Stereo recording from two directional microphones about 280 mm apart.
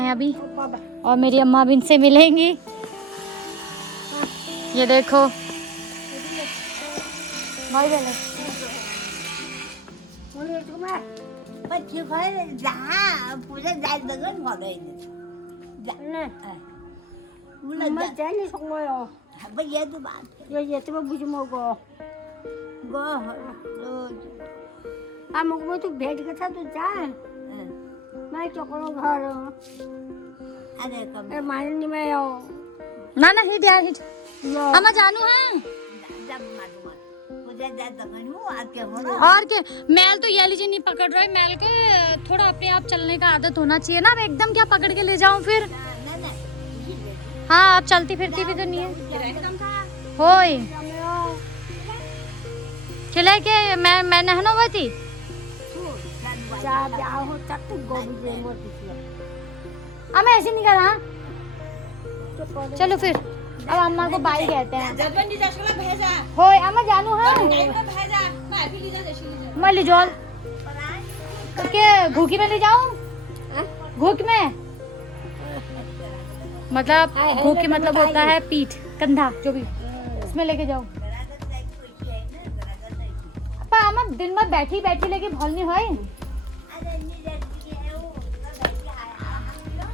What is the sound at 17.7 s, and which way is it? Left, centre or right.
A child's voice, centre.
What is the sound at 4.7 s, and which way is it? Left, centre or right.
A child's voice, centre.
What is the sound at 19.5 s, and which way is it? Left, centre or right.
A child's voice, centre.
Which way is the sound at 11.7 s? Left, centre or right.
Centre.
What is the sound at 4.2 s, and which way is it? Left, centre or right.
Music, centre.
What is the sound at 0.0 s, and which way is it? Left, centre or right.
Speech, centre.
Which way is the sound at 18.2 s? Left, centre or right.
Centre.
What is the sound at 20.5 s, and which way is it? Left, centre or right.
Speech, centre.